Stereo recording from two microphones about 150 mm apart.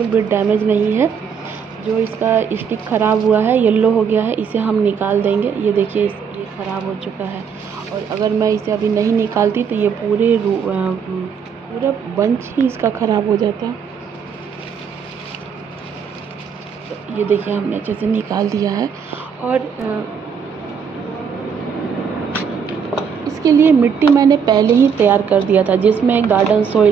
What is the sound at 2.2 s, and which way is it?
A woman's voice, 15° right (ahead or behind).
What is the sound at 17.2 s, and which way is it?
A woman's voice, 15° right (ahead or behind).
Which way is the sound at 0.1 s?
15° right (ahead or behind).